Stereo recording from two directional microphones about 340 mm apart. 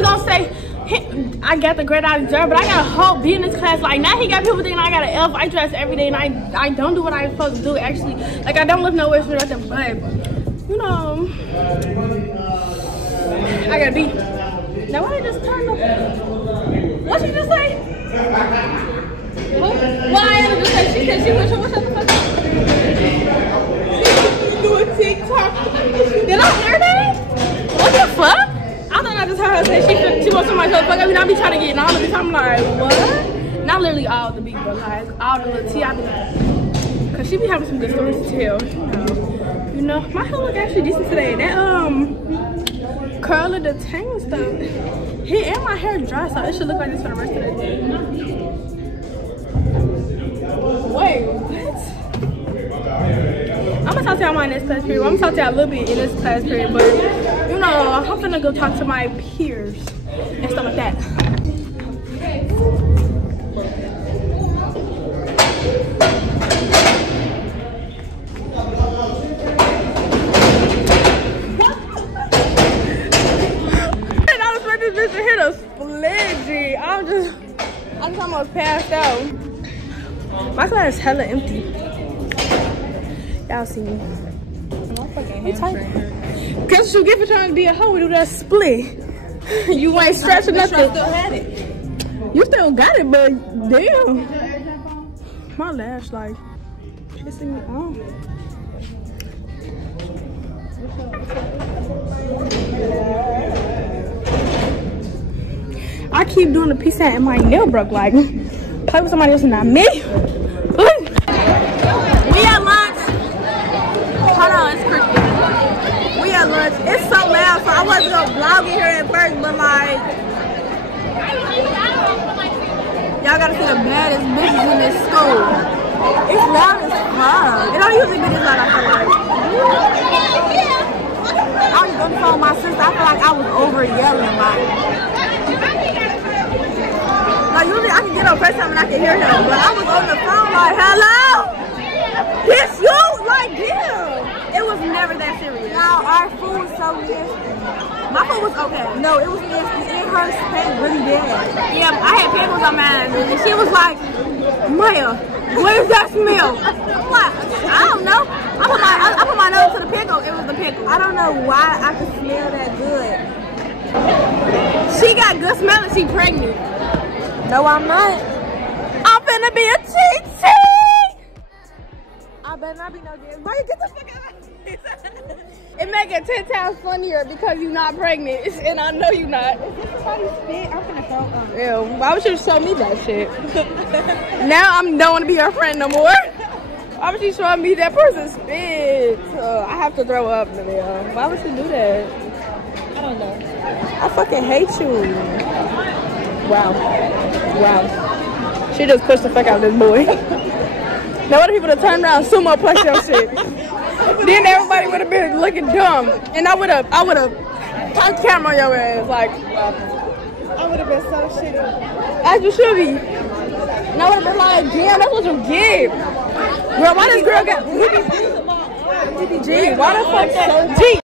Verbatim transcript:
Gonna say I got the grade I deserve, but I got a whole B in this class. Like now he got people thinking I got an F. I dress every day and I I don't do what I'm supposed to do. Actually, like I don't live nowhere for nothing, but you know I got a B. Now why I just turned off? What you just say? What? Well, I am just say she said she was what's up the fuck? She do a TikTok. Did I hear that? What the fuck? I thought I just heard her say she she wants somebody to fuck. I mean, I be trying to get all of this. I'm like, what? Not literally all the big, but like all the little tea I be like, cause she be having some good stories to tell. You know, you know, my hair look actually decent today. That um curl of the tangle stuff. He and my hair dry, so it should look like this for the rest of the day. Wait, what? I'm gonna talk to y'all my next class period. I'm gonna talk to y'all a little bit in this class period, but you know, I'm gonna go talk to my peers and stuff like that. And I was ready to just hit a split. I'm just, I just almost passed out. My class is hella empty. Y'all see me. Guess what you get for trying to be a hoe? We do that split. You ain't stretching nothing. I still had it. You still got it, but damn. My lash like pissing me off. I keep doing the piece out and my nail broke. Like, play with somebody else and not me. We at lunch. Hold on, it's cricket. We at lunch. It's so loud, so I wasn't gonna vlog it here at first, but like, y'all gotta see the baddest bitches in this school. It's loud as fuck. It don't usually be this loud, I feel like. I was gonna phone my sister. I feel like I was over yelling, like. Like usually I can get on FaceTime and I can hear him, but I was on the phone like, hello? It's you? Like, yeah. It was never that serious. No, our food was so nasty. My food was okay. No, it was nasty. It hurt pain really bad. Yeah, I had pimples on mine. And she was like, Maya, where's that smell? I'm like, I don't know. I put my, I, I put my nose to the pickle. It was the pickle. I don't know why I could smell that good. She got good smell and she pregnant. No, I'm not. I'm finna be a cheat. I better not be no damn. Bro, get the fuck out of here. It make it ten times funnier because you're not pregnant, and I know you're not. Is this somebody's spit? I'm finna throw up. Ew, why would you show me that shit? Now I don't want to be her friend no more. Why would she show me that person's spit? Uh, I have to throw up, Nalia. Why would she do that? I don't know. I fucking hate you. Wow. Wow. She just pushed the fuck out of this boy. Now what if people to turn around and sumo punch your shit? Then everybody would have been looking dumb. And I would have I would have touched camera on your ass. Like, I would have been so shitty. As you should be. And I would have been like, damn, that's what you get. Girl, why this girl got G? Why the fuck so G?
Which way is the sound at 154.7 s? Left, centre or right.
Centre.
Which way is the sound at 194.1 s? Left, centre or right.
Centre.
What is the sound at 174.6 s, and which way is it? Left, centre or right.
Speech, left.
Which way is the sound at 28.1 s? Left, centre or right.
Centre.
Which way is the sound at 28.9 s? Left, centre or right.
Centre.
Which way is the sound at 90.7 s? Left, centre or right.
Centre.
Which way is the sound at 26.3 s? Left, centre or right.
Centre.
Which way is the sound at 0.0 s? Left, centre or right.
Centre.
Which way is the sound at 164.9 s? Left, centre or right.
Centre.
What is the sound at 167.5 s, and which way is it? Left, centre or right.
A woman's voice, centre.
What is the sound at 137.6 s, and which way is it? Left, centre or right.
Speech, centre.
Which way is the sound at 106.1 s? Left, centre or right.
Right.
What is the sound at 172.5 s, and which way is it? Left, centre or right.
A woman's voice, centre.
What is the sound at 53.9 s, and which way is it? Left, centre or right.
A woman's voice, centre.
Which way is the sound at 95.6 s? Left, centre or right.
Centre.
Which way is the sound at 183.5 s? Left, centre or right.
Right.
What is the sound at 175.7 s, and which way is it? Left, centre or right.
A woman's voice, centre.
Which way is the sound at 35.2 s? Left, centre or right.
Centre.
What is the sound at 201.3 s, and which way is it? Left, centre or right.
A woman's voice, centre.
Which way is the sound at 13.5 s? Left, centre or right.
Centre.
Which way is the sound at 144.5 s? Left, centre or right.
Centre.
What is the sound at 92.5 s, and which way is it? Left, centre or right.
A woman's voice, right.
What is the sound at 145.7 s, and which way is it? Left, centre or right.
Speech, centre.